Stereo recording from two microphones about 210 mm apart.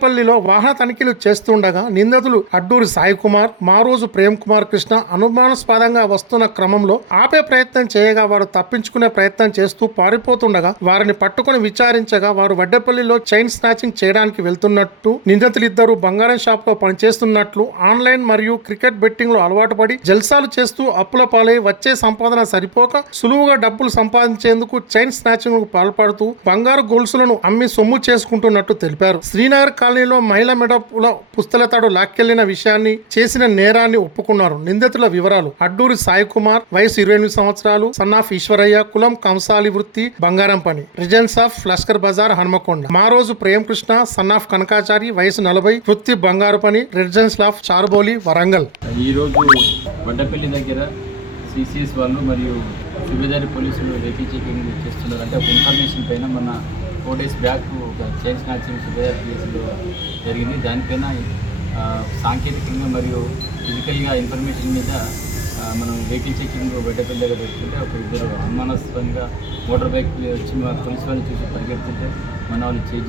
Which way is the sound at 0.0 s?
60° right (ahead or behind).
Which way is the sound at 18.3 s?
60° right (ahead or behind).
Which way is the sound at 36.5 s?
60° right (ahead or behind).